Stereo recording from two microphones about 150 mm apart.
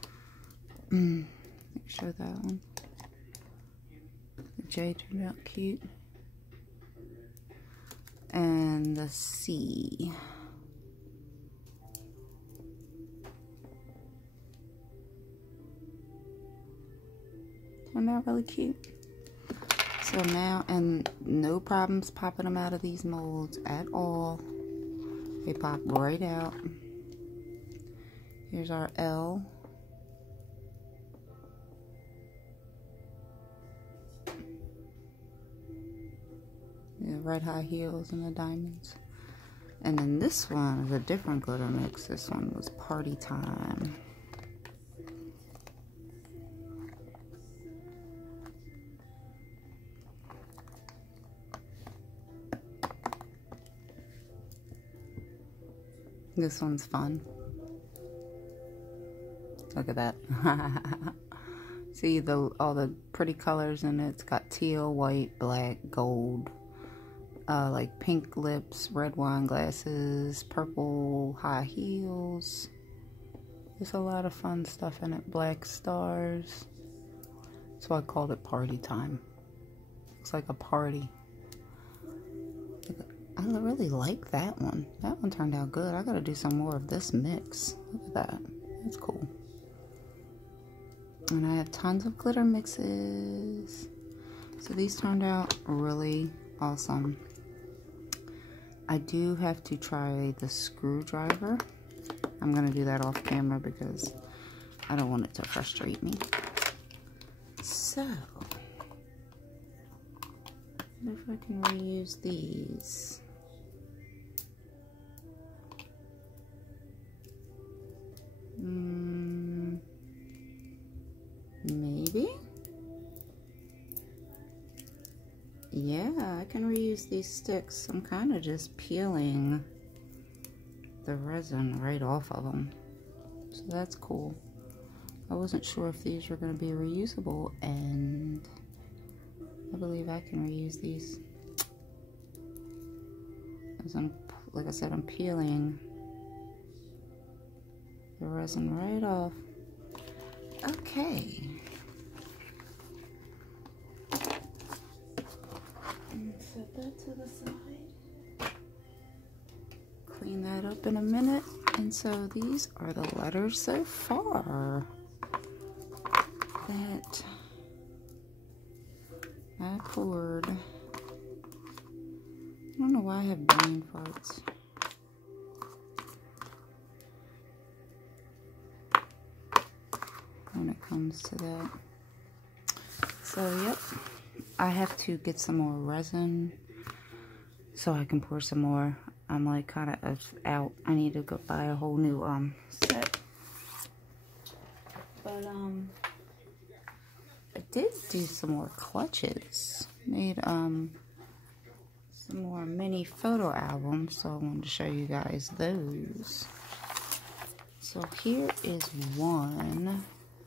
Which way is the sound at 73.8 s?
20° left (ahead or behind).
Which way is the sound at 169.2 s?
30° left (ahead or behind).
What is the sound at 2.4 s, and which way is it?
Computer keyboard, centre (ahead or behind).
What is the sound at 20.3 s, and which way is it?
Speech, 25° left (ahead or behind).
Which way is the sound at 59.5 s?
20° left (ahead or behind).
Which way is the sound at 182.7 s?
25° left (ahead or behind).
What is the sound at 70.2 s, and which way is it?
Speech, 20° left (ahead or behind).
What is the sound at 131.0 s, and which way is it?
Speech, 25° left (ahead or behind).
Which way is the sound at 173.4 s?
10° left (ahead or behind).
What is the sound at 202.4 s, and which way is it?
Speech, 15° right (ahead or behind).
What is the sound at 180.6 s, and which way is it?
Music, 30° left (ahead or behind).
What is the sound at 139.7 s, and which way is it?
Speech, 30° left (ahead or behind).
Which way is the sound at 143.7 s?
30° left (ahead or behind).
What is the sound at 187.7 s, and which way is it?
Speech, 10° left (ahead or behind).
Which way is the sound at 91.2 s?
25° left (ahead or behind).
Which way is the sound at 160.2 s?
15° left (ahead or behind).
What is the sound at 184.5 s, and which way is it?
A woman's voice, 5° left (ahead or behind).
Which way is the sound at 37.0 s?
20° left (ahead or behind).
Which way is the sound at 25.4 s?
20° left (ahead or behind).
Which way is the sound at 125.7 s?
25° left (ahead or behind).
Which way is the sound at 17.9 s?
20° left (ahead or behind).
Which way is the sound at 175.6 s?
Centre (ahead or behind).